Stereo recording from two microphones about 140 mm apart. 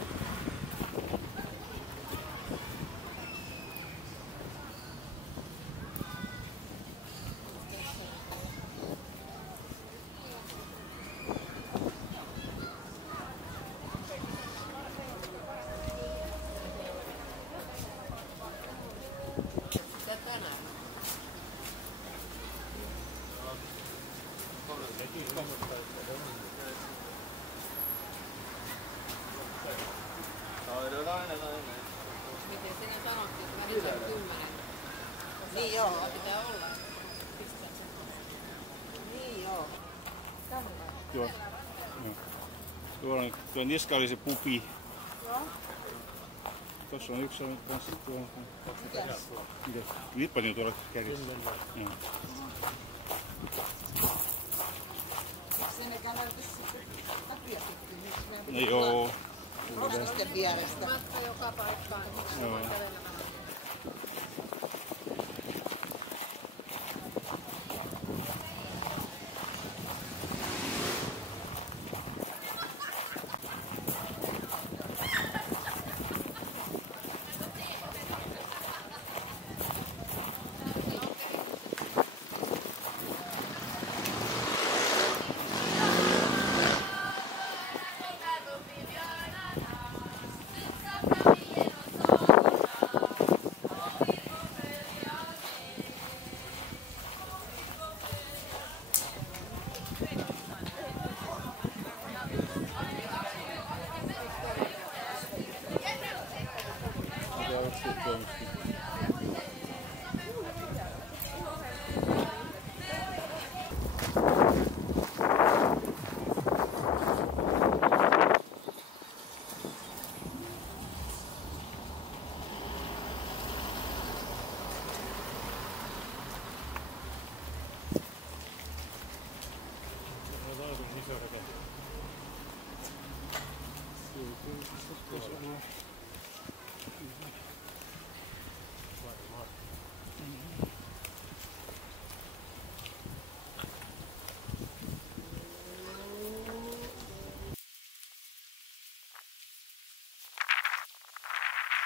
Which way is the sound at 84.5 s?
25° left (ahead or behind).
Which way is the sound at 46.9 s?
55° left (ahead or behind).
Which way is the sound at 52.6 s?
45° left (ahead or behind).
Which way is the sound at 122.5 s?
40° left (ahead or behind).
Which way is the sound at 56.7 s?
45° left (ahead or behind).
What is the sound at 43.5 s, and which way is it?
Speech, 55° left (ahead or behind).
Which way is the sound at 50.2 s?
55° left (ahead or behind).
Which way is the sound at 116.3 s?
40° left (ahead or behind).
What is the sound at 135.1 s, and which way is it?
Speech, 50° left (ahead or behind).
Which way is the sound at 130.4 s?
45° left (ahead or behind).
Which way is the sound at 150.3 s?
15° left (ahead or behind).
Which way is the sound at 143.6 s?
40° left (ahead or behind).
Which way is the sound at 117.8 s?
20° left (ahead or behind).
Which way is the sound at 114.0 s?
20° left (ahead or behind).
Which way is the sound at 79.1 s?
45° left (ahead or behind).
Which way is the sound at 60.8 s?
40° left (ahead or behind).